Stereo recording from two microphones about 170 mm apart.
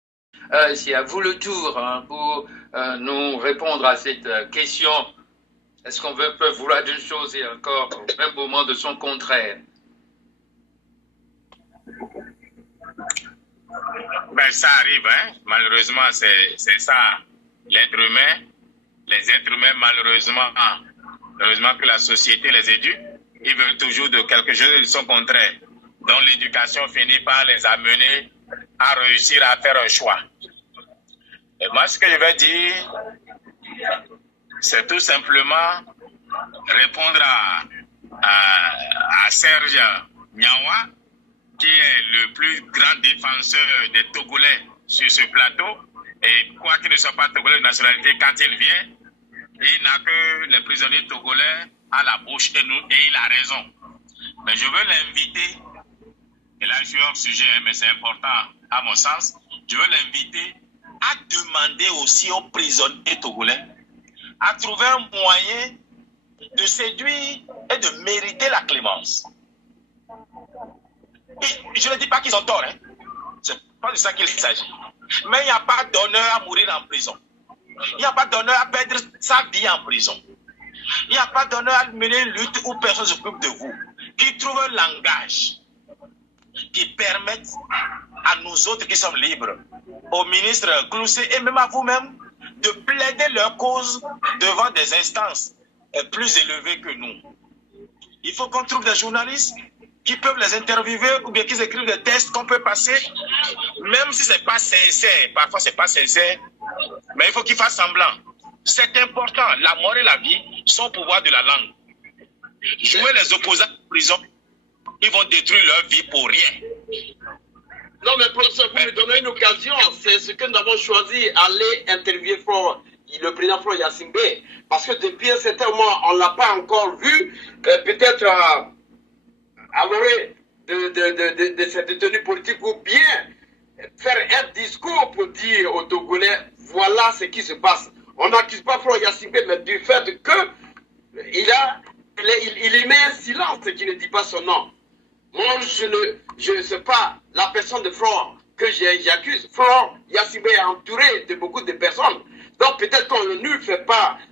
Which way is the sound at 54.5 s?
10° left (ahead or behind).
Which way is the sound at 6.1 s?
Centre (ahead or behind).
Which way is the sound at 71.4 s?
5° right (ahead or behind).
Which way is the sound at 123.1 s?
10° right (ahead or behind).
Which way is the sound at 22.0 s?
15° left (ahead or behind).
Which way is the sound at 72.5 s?
5° right (ahead or behind).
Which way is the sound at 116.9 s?
20° right (ahead or behind).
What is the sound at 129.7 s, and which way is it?
Speech, 5° left (ahead or behind).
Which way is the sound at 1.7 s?
5° right (ahead or behind).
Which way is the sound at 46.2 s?
10° left (ahead or behind).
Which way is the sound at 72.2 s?
10° left (ahead or behind).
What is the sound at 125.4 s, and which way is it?
Speech, centre (ahead or behind).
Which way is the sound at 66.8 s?
Centre (ahead or behind).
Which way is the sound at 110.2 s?
25° right (ahead or behind).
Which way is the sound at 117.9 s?
20° right (ahead or behind).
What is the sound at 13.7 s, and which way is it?
A man's voice, 20° left (ahead or behind).